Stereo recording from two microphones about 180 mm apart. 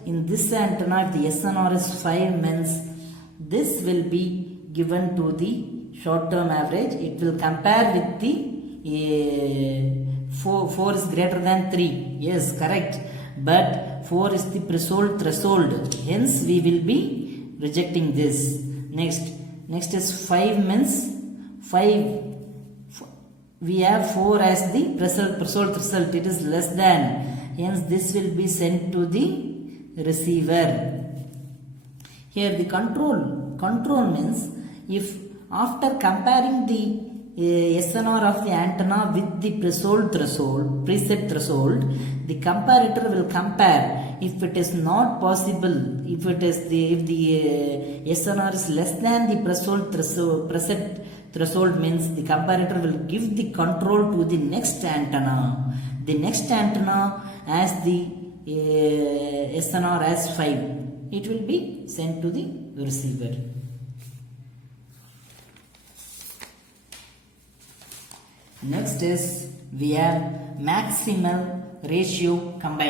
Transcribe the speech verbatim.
In this antenna, if the S N R is five mens, this will be given to the short-term average. It will compare with the uh, four, four is greater than three. Yes, correct. But four is the threshold threshold. Hence, we will be rejecting this. Next, next is five mens. five. We have four as the threshold threshold. It is less than. Hence, this will be sent to the receiver. Here the control control means if after comparing the uh, S N R of the antenna with the threshold threshold preset threshold, the comparator will compare. If it is not possible, if it is the if the uh, S N R is less than the threshold threshold preset threshold, means the comparator will give the control to the next antenna. The next antenna as the uh, S N R as five, it will be sent to the receiver. Next is we have maximal ratio combined.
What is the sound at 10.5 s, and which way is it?
A woman's voice, 45° right (ahead or behind).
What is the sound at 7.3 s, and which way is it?
A woman's voice, 40° right (ahead or behind).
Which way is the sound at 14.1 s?
45° right (ahead or behind).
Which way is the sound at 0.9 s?
50° right (ahead or behind).